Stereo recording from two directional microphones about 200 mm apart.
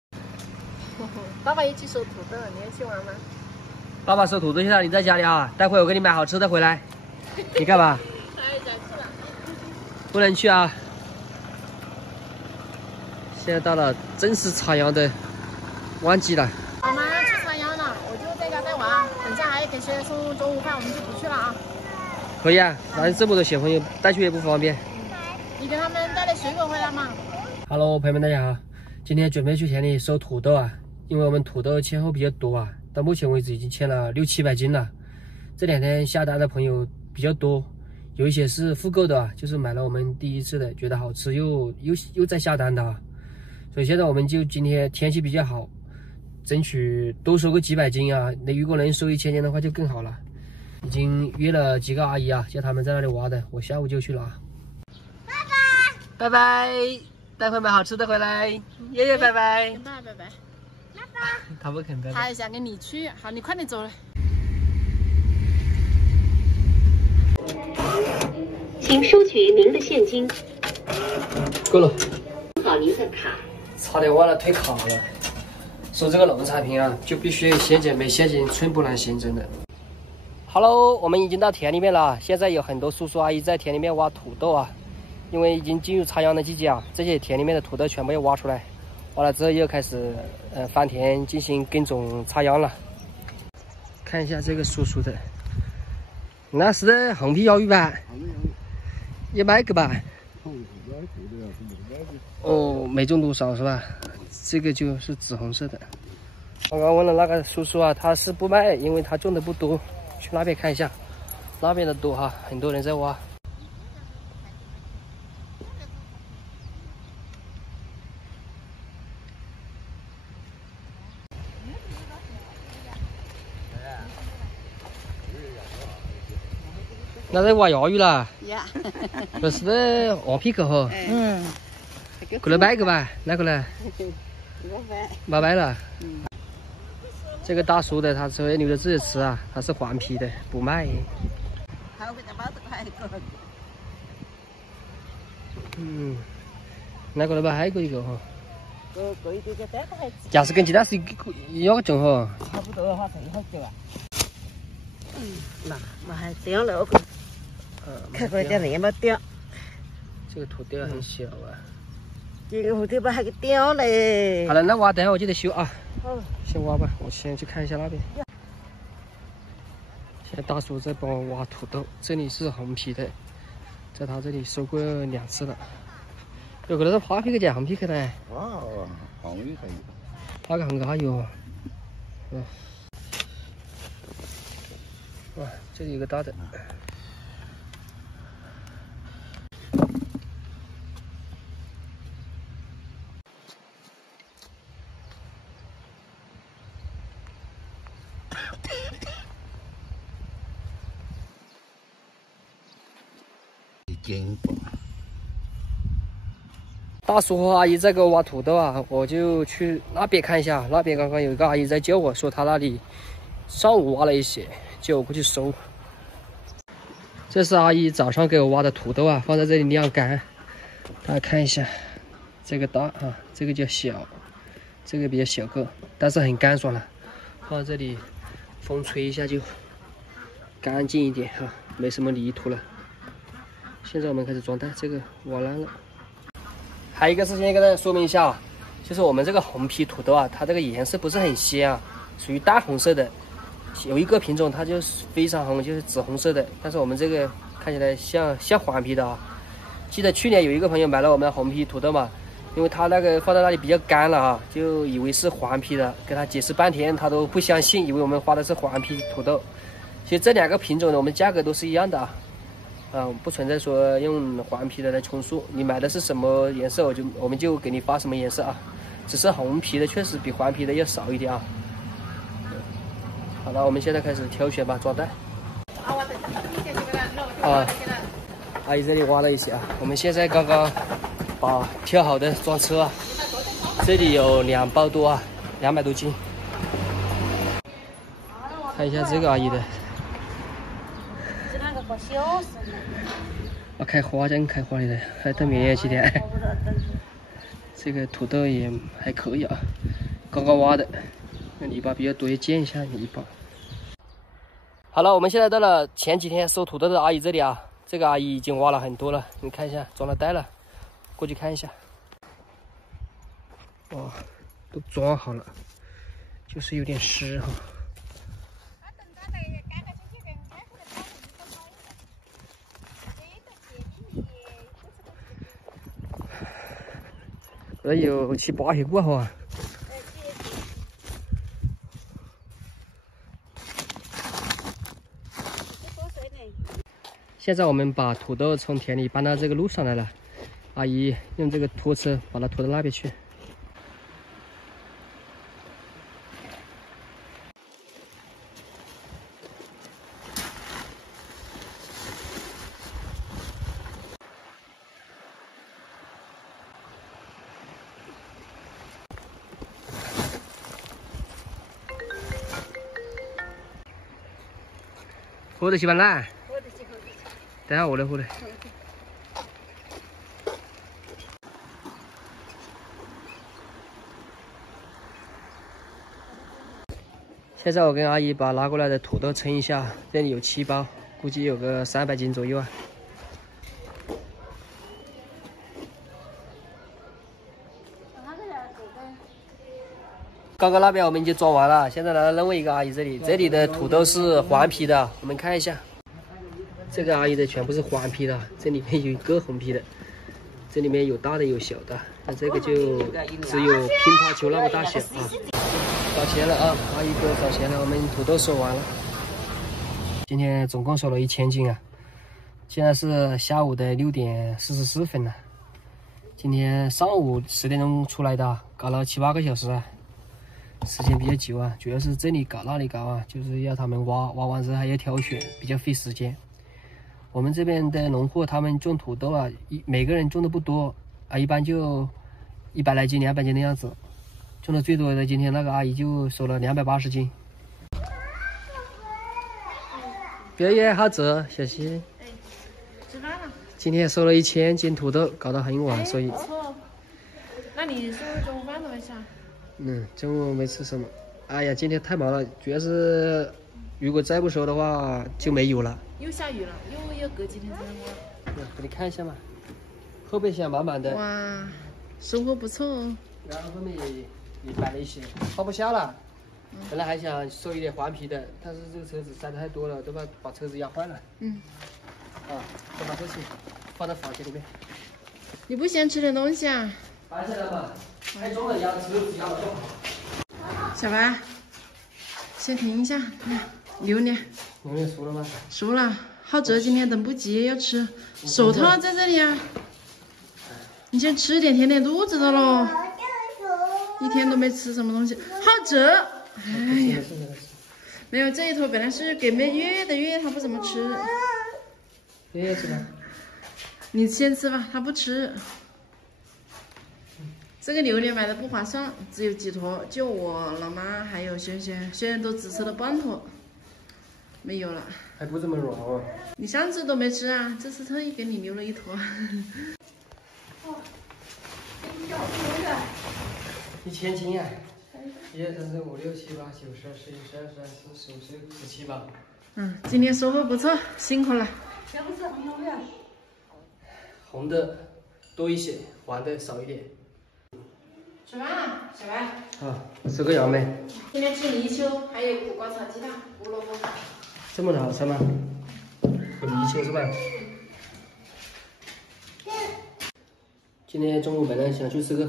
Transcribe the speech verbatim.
爸爸一起收兔子，你也去玩吗？爸爸收兔子去了，你在家里啊，待会我给你买好吃的回来。你干嘛？哎，再去了。不能去啊！现在到了正式插秧的旺季了。妈妈要去插秧了，我就在家带娃。等下还要给学生送中午饭，我们就不去了啊。可以啊，但是这么多小朋友带去也不方便。你给他们带点水果回来嘛。Hello， 朋友们，大家好，今天准备去田里收土豆啊，因为我们土豆欠后比较多啊，到目前为止已经欠了六七百斤了。这两天下单的朋友比较多，有一些是复购的啊，就是买了我们第一次的，觉得好吃又又又在下单的啊。所以现在我们就今天天气比较好，争取多收个几百斤啊。那如果能收一千斤的话就更好了。已经约了几个阿姨啊，叫他们在那里挖的，我下午就去拿。拜拜，拜拜，待会买好吃的回来。爷爷拜拜，拜拜拜拜，拜拜。他不肯拜拜，他还想跟你去。好，你快点走了。请收取您的现金。够了。好，您的卡。差点忘了退卡了。收这个农产品啊，就必须有现金，没现金寸步难行，真的。Hello， 我们已经到田里面了。现在有很多叔叔阿姨在田里面挖土豆啊，因为已经进入插秧的季节啊，这些田里面的土豆全部要挖出来，挖了之后又开始呃翻田进行耕种插秧了。看一下这个叔叔的，那是红皮腰鱼吧？一百个吧？哦，没种多少是吧？这个就是紫红色的。刚刚问了那个叔叔啊，他是不卖，因为他种的不多。去那边看一下，那边的多哈，很多人在挖。那在挖鱿鱼啦？呀，这是的黄皮壳哈。嗯。过来买个吧，拿过来。八百了。嗯。这个大叔的，他只会留着自己吃啊，他是黄皮的，不卖。嗯，拿过来吧，还有一个哈。假是跟其他是一样种哈。差不多的话，等一下就啊。嗯，那我还这样了，看过来点那么掉。这个土豆很小啊。这个土豆把还给掉嘞。好了，那挖等下我就得修啊。嗯，先挖吧，我先去看一下那边。现在大叔在帮我挖土豆，这里是红皮的，在他这里收过两次了。有个那个花皮个加红皮个的。哦，红皮可以。他个红个还有。嗯。哇，这里有个大的。大叔和阿姨在给我挖土豆啊，我就去那边看一下。那边刚刚有一个阿姨在叫我说，她那里上午挖了一些，叫我过去收。这是阿姨早上给我挖的土豆啊，放在这里晾干。大家看一下，这个大啊，这个较小，这个比较小个，但是很干爽了。放在这里，风吹一下就干净一点哈、啊，没什么泥土了。现在我们开始装袋，这个挖烂了。还有一个事情跟大家说明一下啊，就是我们这个红皮土豆啊，它这个颜色不是很鲜啊，属于淡红色的。有一个品种它就是非常红，就是紫红色的，但是我们这个看起来像像黄皮的啊。记得去年有一个朋友买了我们的红皮土豆嘛，因为他那个放在那里比较干了啊，就以为是黄皮的，跟他解释半天他都不相信，以为我们花的是黄皮土豆。其实这两个品种呢，我们价格都是一样的啊。啊，不存在说用黄皮的来充数，你买的是什么颜色，我就我们就给你发什么颜色啊。只是红皮的确实比黄皮的要少一点啊。好了，我们现在开始挑选吧，装袋。啊，阿姨这里挖了一些啊，我们现在刚刚把挑好的装车啊，这里有两包多啊，两百多斤。 看一下这个阿姨的。是那个搞小事。哦，开花真开花的，还等明年几天。这个土豆也还可以啊，高高挖的，那泥巴比较多，也见一下泥巴。好了，我们现在到了前几天收土豆的阿姨这里啊，这个阿姨已经挖了很多了，你看一下，装了袋了，过去看一下。哦，都装好了，就是有点湿哈。这有七八十个哈。现在我们把土豆从田里搬到这个路上来了，阿姨用这个拖车把它拖到那边去。喝得起吧奶？喝得起，喝得起。等下我来喝的。现在我跟阿姨把拿过来的土豆称一下，这里有七包，估计有个三百斤左右啊。刚刚那边我们已经装完了，现在来到另外一个阿姨这里，这里的土豆是黄皮的，我们看一下，这个阿姨的全部是黄皮的，这里面有一个红皮的，这里面有大的有小的，那这个就只有乒乓球那么大小啊。找钱了啊，阿姨给我找钱了，我们土豆收完了，今天总共收了一千斤啊，现在是下午的六点四十四分了，今天上午十点钟出来的，搞了七八个小时啊。时间比较久啊，主要是这里搞那里搞啊，就是要他们挖，挖完之后还要挑选，比较费时间。我们这边的农户他们种土豆啊，一每个人种的不多啊，一般就一百来斤、两百斤的样子。种的最多的今天那个阿姨就收了两百八十斤。表演好走，小溪。哎，吃饭了。今天收了一千斤土豆，搞得很晚，所以。错。那你是中午饭了没吃？嗯，中午没吃什么。哎呀，今天太忙了，主要是如果再不收的话就没有了。又下雨了，又要隔几天才能挖。嗯，给你看一下嘛，后备箱满满的。哇，收获不错哦。然后后面也也摆了一些，放不下了。嗯、本来还想收一点黄皮的，但是这个车子塞的太多了，都把把车子压坏了。嗯。啊，都把这些放到房间里面。你不嫌吃点东西啊？搬下来吧。太重了，压车子压不动。小白，先停一下，榴莲。榴莲熟了吗？熟了。浩哲今天等不及要吃，手套在这里啊。你先吃点，填点肚子的喽。一天都没吃什么东西。浩哲，哎呀，没有这一坨本来是给妹月月的，月月她不怎么吃。月月吃吧。你先吃吧，她不吃。这个榴莲买的不划算，只有几坨，就我老妈还有轩轩，轩轩都只吃了半坨，没有了。还不这么软啊！你上次都没吃啊，这次特意给你留了一坨。哦，一千斤啊！一二三四五六七八九十十一十二十三十四十五十六十七吧。嗯，今天收获不错，辛苦了。要不是红油的，红的多一些，黄的少一点。吃饭了，小白。啊，吃个杨梅。今天吃泥鳅，还有苦瓜炒鸡蛋，胡萝卜。这么好吃吗？有泥鳅是吧？今天中午本来想去吃个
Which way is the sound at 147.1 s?
5° left (ahead or behind).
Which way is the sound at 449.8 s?
20° left (ahead or behind).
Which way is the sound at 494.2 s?
20° left (ahead or behind).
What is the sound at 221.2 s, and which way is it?
Speech, centre (ahead or behind).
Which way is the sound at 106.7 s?
10° right (ahead or behind).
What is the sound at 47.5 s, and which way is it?
Speech, 10° right (ahead or behind).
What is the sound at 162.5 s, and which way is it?
Speech, centre (ahead or behind).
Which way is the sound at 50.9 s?
5° right (ahead or behind).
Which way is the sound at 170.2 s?
10° left (ahead or behind).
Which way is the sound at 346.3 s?
Centre (ahead or behind).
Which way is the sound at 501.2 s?
Centre (ahead or behind).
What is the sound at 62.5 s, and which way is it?
Speech, 20° left (ahead or behind).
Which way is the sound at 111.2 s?
10° left (ahead or behind).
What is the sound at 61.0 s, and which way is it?
Speech, centre (ahead or behind).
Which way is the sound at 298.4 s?
Centre (ahead or behind).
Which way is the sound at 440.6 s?
10° left (ahead or behind).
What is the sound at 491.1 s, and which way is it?
A woman's voice, 20° left (ahead or behind).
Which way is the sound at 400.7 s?
Centre (ahead or behind).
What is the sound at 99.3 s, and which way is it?
Speech, 15° left (ahead or behind).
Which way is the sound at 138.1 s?
5° left (ahead or behind).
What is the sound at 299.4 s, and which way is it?
A man's voice, centre (ahead or behind).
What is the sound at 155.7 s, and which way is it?
Speech, centre (ahead or behind).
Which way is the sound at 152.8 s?
35° left (ahead or behind).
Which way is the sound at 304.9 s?
5° right (ahead or behind).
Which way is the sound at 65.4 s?
50° left (ahead or behind).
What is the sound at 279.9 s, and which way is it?
Speech, centre (ahead or behind).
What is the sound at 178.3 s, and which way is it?
Speech, 20° right (ahead or behind).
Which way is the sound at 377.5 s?
10° left (ahead or behind).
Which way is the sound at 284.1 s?
Centre (ahead or behind).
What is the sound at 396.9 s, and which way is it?
Speech, centre (ahead or behind).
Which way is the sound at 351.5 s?
Centre (ahead or behind).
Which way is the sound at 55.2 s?
Centre (ahead or behind).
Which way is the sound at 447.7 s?
10° left (ahead or behind).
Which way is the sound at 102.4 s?
5° left (ahead or behind).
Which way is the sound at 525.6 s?
Centre (ahead or behind).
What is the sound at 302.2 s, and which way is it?
A man's voice, centre (ahead or behind).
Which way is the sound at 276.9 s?
5° right (ahead or behind).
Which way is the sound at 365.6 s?
Centre (ahead or behind).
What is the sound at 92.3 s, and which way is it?
Speech, 10° right (ahead or behind).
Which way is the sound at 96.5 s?
10° left (ahead or behind).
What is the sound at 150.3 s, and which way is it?
Speech, 5° left (ahead or behind).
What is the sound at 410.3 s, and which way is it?
Speech, 5° right (ahead or behind).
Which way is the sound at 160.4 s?
5° left (ahead or behind).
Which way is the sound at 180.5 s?
Centre (ahead or behind).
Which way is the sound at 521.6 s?
Centre (ahead or behind).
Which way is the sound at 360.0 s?
Centre (ahead or behind).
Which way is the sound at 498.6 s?
15° left (ahead or behind).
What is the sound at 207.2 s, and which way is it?
Speech, 5° right (ahead or behind).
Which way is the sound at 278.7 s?
10° left (ahead or behind).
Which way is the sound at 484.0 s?
15° left (ahead or behind).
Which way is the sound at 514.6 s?
15° left (ahead or behind).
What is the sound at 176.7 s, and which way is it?
Speech, 5° left (ahead or behind).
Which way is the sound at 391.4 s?
Centre (ahead or behind).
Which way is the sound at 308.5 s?
5° right (ahead or behind).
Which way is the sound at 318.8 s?
45° left (ahead or behind).